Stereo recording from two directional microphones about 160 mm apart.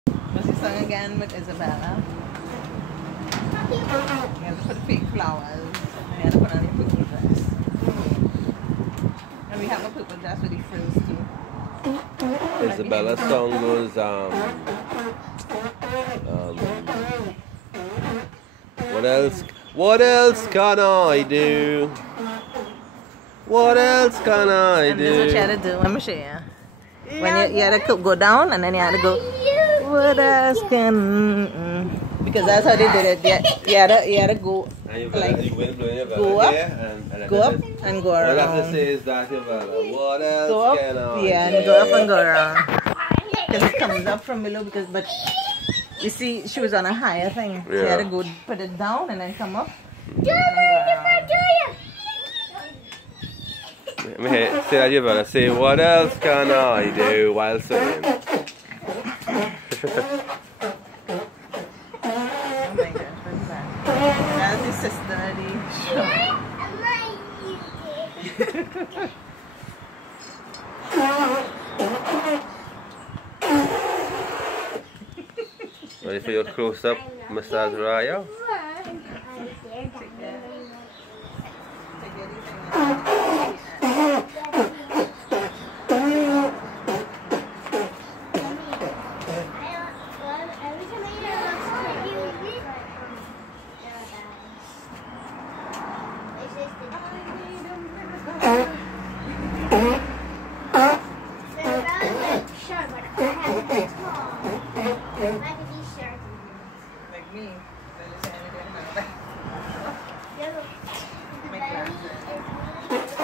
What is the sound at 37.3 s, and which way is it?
Speech, 35° right (ahead or behind).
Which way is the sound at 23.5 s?
5° right (ahead or behind).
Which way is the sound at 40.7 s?
35° right (ahead or behind).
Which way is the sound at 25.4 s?
5° right (ahead or behind).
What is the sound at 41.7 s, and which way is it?
Speech, 15° right (ahead or behind).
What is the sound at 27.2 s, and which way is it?
Speech, 10° right (ahead or behind).